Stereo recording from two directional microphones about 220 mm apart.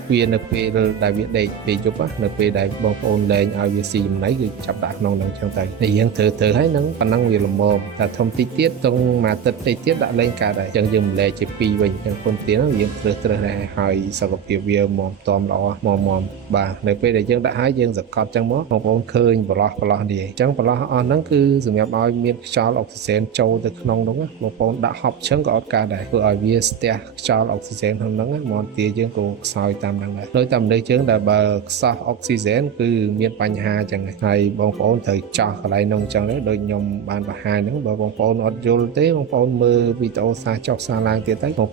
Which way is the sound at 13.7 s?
50° right (ahead or behind).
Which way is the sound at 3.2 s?
50° right (ahead or behind).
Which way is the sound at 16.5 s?
50° right (ahead or behind).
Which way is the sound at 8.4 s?
50° right (ahead or behind).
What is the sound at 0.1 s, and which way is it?
Speech, 50° right (ahead or behind).